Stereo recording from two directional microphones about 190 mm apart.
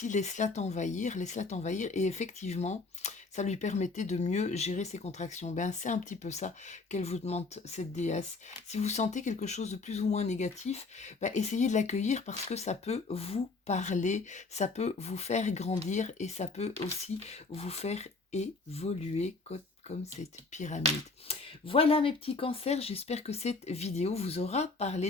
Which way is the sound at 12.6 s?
35° left (ahead or behind).